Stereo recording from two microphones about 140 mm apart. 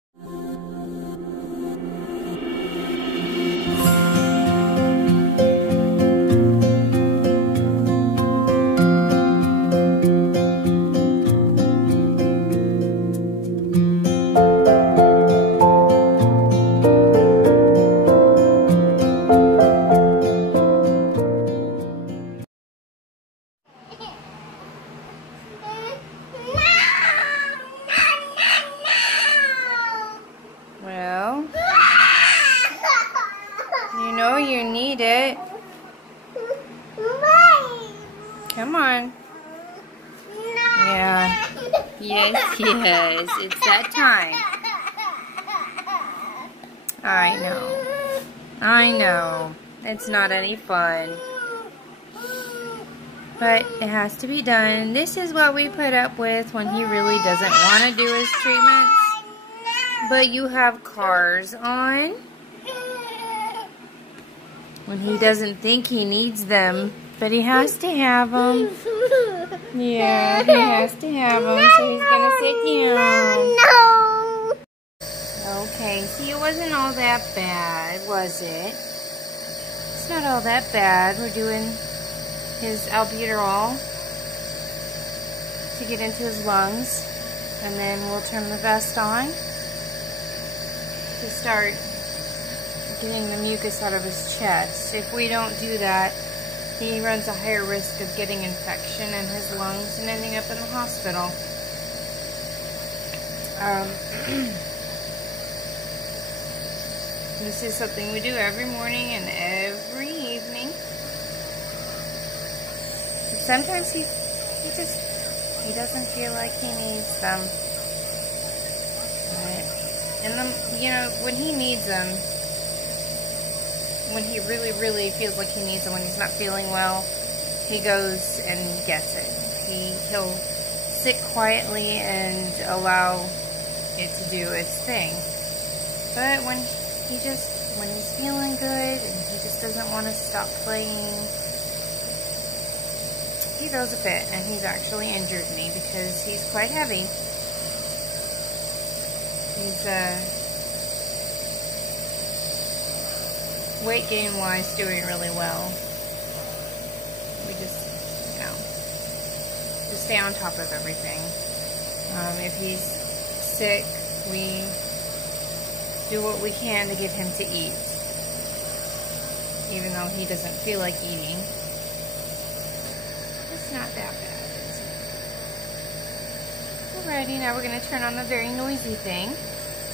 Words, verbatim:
Well, you know you need it. Come on. Yeah. Yes, yes. It's that time. I know. I know. It's not any fun. But it has to be done. This is what we put up with when he really doesn't want to do his treatments. But you have cars on. When he doesn't think he needs them. But he has to have them. Yeah, he has to have them. So he's going to sit down. No. Okay, see, it wasn't all that bad, was it? It's not all that bad. We're doing his albuterol to get into his lungs. And then we'll turn the vest on to start getting the mucus out of his chest. If we don't do that, he runs a higher risk of getting infection in his lungs and ending up in the hospital. Um, this is something we do every morning and every evening. But sometimes he, he just, he doesn't feel like he needs them. But, and then, you know, when he needs them, when he really, really feels like he needs them, when he's not feeling well, he goes and gets it. He, he'll sit quietly and allow it to do its thing. But when he just, when he's feeling good and he just doesn't want to stop playing, he throws a fit, and he's actually injured me because he's quite heavy. He's, uh, weight gain wise doing really well. We just, you know, just stay on top of everything. Um, if he's sick, we do what we can to get him to eat, even though he doesn't feel like eating. It's not that bad, is it? Alrighty, now we're going to turn on the very noisy thing.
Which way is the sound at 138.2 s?
20° left (ahead or behind).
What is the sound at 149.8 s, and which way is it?
Speech, 25° left (ahead or behind).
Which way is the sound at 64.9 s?
20° left (ahead or behind).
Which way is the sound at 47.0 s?
20° left (ahead or behind).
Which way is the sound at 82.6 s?
Centre (ahead or behind).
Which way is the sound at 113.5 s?
20° left (ahead or behind).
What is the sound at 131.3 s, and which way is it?
Speech, 15° left (ahead or behind).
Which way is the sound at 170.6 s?
25° left (ahead or behind).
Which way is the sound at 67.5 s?
15° left (ahead or behind).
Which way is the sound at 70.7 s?
55° left (ahead or behind).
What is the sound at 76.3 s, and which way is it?
Speech, centre (ahead or behind).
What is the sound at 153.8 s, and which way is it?
Speech, 25° left (ahead or behind).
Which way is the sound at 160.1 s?
25° left (ahead or behind).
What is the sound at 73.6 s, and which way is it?
Baby cry, 10° right (ahead or behind).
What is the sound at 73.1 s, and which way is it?
Speech, 25° left (ahead or behind).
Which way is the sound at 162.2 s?
25° left (ahead or behind).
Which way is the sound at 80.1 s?
25° right (ahead or behind).